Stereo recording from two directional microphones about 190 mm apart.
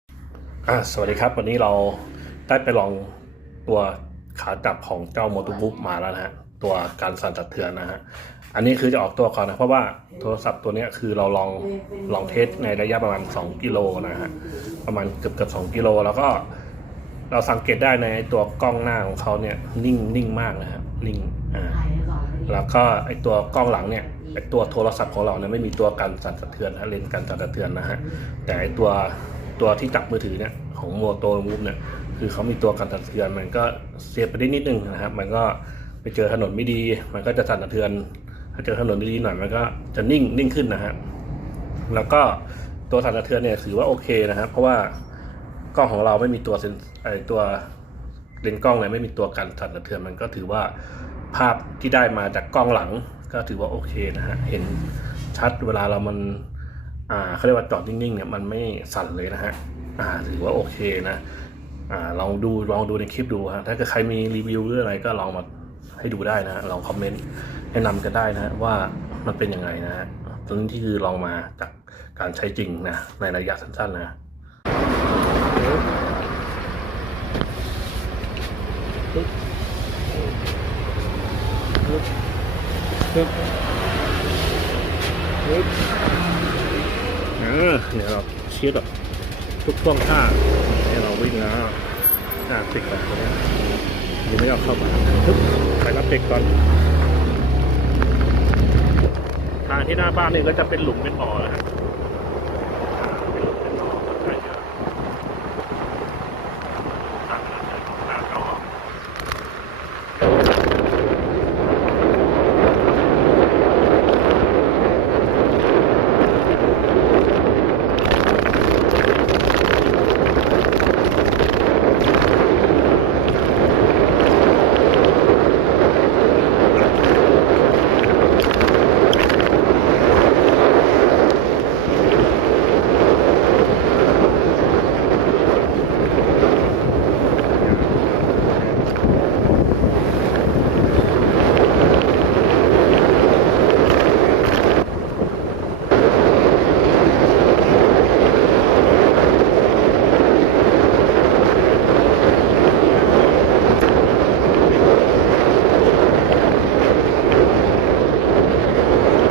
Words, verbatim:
อ่าสวัสดีครับวันนี้เราได้ไปลองตัวขาจับของเจ้าโมโตบุ๊กมาแล้วนะฮะตัวการสั่นสะเทือนนะฮะอันนี้คือจะออกตัวก่อนนะเพราะว่าโทรศัพท์ตัวนี้คือเราลองลองเทสในระยะประมาณสองกิโลนะฮะประมาณเกือบเกือบสองกิโลแล้วก็เราสังเกตได้ในตัวกล้องหน้าของเขาเนี่ยนิ่งนิ่งมากนะฮะนิ่งอ่าแล้วก็ไอตัวกล้องหลังเนี่ยไอตัวโทรศัพท์ของเราเนี่ยไม่มีตัวการสั่นสะเทือนนะเลนส์การสั่นสะเทือนนะฮะแต่ไอตัวตัวที่จับมือถือเนี่ยของโมโตบุ๊กเนี่ยคือเขามีตัวการสั่นสะเทือนมันก็เสียไปได้นิดนึงนะครับมันก็ไปเจอถนนไม่ดีมันก็จะสั่นสะเทือนถ้าเจอถนนดีๆหน่อยมันก็จะนิ่งนิ่งขึ้นนะฮะแล้วก็ตัวสั่นสะเทือนเนี่ยถือว่าโอเคนะครับเพราะว่ากล้องของเราไม่มีตัวเซนไอตัวเลนส์กล้องเลยไม่มีตัวกันสั่นสะเทือนมันก็ถือว่าภาพที่ได้มาจากกล้องหลังก็ถือว่าโอเคนะฮะเห็นชัดเวลาเรามันอ่าเขาเรียกว่าจอดนิ่งๆเนี่ยมันไม่สั่นเลยนะฮะอ่าถือว่าโอเคนะอ่าลองดูลองดูในคลิปดูฮะถ้าเกิดใครมีรีวิวหรืออะไรก็ลองมาให้ดูได้นะลองคอมเมนต์แนะนำกันได้นะว่ามันเป็นยังไงนะฮะตอนนี้ที่คือลองมาจากการใช้จริงนะในระยะสั้นๆนะปึ๊บปึ๊บปึ๊บปึ๊บเออเดี๋ยวเราเช็คแบบทุกช่วงท่าให้เราวิ่งนะหน้าติดแบบนี้ยังไม่เอาเข้ามาปึ๊บไปรับเด็กก่อนทางที่หน้าบ้านนี่ก็จะเป็นหลุมเป็นบ่อนะเป็นหลุมเป็นบ่อใช่ครับสั่งแล้วใช้ของหน้าเขา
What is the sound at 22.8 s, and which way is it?
Speech, 15° left (ahead or behind).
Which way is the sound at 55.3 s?
15° left (ahead or behind).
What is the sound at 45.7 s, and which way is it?
Speech, 20° left (ahead or behind).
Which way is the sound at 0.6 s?
15° left (ahead or behind).